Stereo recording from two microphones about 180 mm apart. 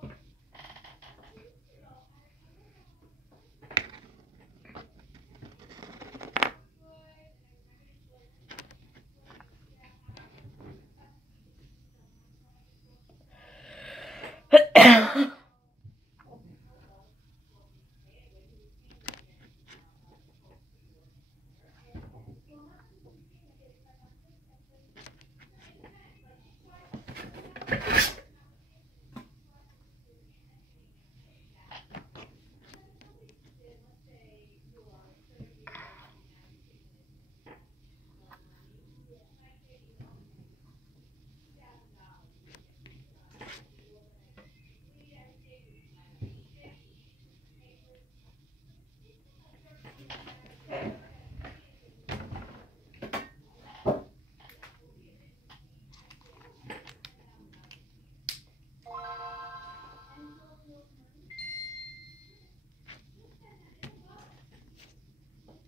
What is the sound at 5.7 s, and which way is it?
Patter, 20° right (ahead or behind).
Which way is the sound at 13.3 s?
5° left (ahead or behind).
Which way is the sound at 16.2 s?
Centre (ahead or behind).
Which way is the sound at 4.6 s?
Centre (ahead or behind).